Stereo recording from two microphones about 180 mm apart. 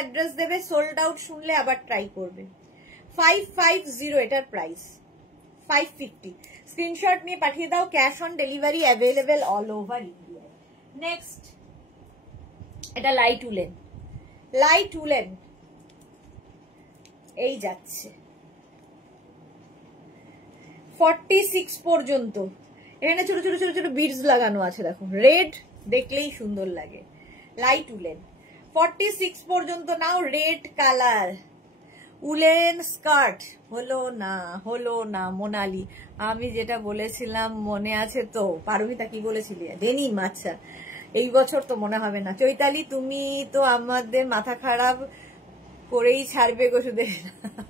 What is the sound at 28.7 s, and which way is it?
Speech, 20° right (ahead or behind).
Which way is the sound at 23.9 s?
20° right (ahead or behind).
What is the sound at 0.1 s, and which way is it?
A woman's voice, 15° right (ahead or behind).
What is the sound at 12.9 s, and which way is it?
A woman's voice, 10° right (ahead or behind).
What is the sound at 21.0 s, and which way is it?
A woman's voice, 15° right (ahead or behind).